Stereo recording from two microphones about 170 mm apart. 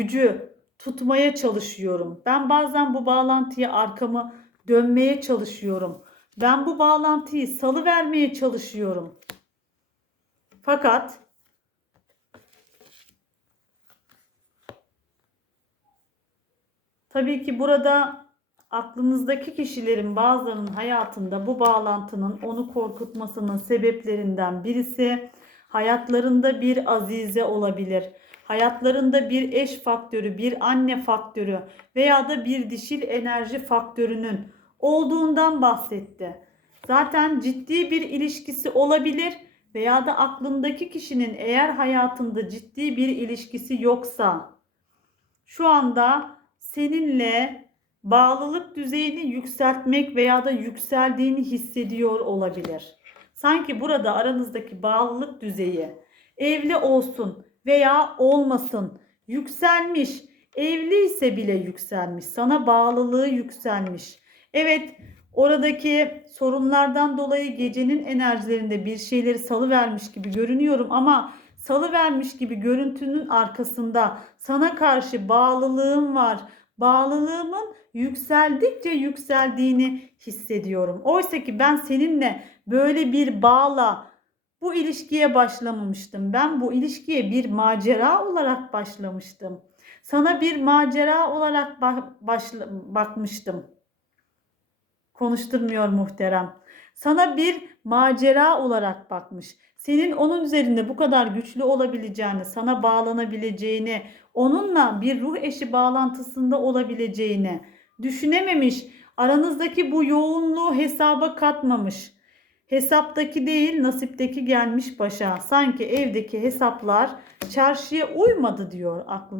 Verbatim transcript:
gücü tutmaya çalışıyorum. Ben bazen bu bağlantıya arkamı dönmeye çalışıyorum. Ben bu bağlantıyı salıvermeye çalışıyorum. Fakat tabii ki burada aklınızdaki kişilerin bazılarının hayatında bu bağlantının onu korkutmasının sebeplerinden birisi hayatlarında bir azize olabilir. Hayatlarında bir eş faktörü, bir anne faktörü veya da bir dişil enerji faktörünün olduğundan bahsetti. Zaten ciddi bir ilişkisi olabilir veya da aklındaki kişinin eğer hayatında ciddi bir ilişkisi yoksa şu anda seninle bağlılık düzeyini yükseltmek veya da yükseldiğini hissediyor olabilir. Sanki burada aranızdaki bağlılık düzeyi evli olsun veya olmasın yükselmiş, evliyse bile yükselmiş, sana bağlılığı yükselmiş. Evet, oradaki sorunlardan dolayı gecenin enerjilerinde bir şeyleri salıvermiş gibi görünüyorum ama salıvermiş gibi görüntünün arkasında sana karşı bağlılığım var. Bağlılığımın yükseldikçe yükseldiğini hissediyorum. Oysa ki ben seninle böyle bir bağla bu ilişkiye başlamamıştım. Ben bu ilişkiye bir macera olarak başlamıştım. Sana bir macera olarak başla, bakmıştım. Konuşturmuyor muhterem. Sana bir macera olarak bakmış. Senin onun üzerinde bu kadar güçlü olabileceğini, sana bağlanabileceğini, onunla bir ruh eşi bağlantısında olabileceğini düşünememiş. Aranızdaki bu yoğunluğu hesaba katmamış. Hesaptaki değil, nasipteki gelmiş başa. Sanki evdeki hesaplar çarşıya uymadı diyor aklım.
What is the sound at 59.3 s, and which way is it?
Speech, 55° right (ahead or behind).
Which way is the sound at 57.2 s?
40° right (ahead or behind).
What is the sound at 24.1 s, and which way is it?
Speech, 60° right (ahead or behind).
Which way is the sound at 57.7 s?
50° right (ahead or behind).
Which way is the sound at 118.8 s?
40° right (ahead or behind).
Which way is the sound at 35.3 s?
65° right (ahead or behind).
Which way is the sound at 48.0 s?
60° right (ahead or behind).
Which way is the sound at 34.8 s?
45° right (ahead or behind).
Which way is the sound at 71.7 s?
65° right (ahead or behind).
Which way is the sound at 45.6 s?
55° right (ahead or behind).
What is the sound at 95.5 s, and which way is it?
A woman's voice, 55° right (ahead or behind).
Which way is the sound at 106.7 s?
55° right (ahead or behind).